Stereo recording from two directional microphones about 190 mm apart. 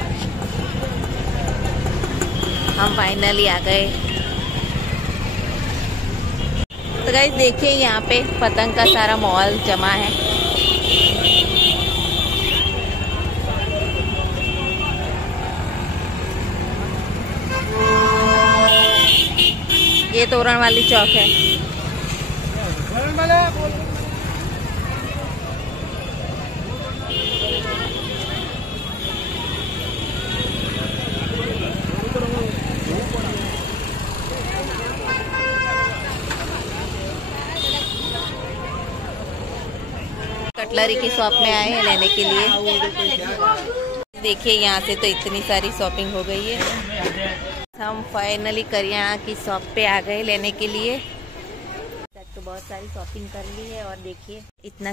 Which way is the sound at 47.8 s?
5° left (ahead or behind).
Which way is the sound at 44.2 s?
Centre (ahead or behind).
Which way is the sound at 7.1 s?
10° left (ahead or behind).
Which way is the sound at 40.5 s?
5° right (ahead or behind).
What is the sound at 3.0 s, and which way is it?
Speech, 10° left (ahead or behind).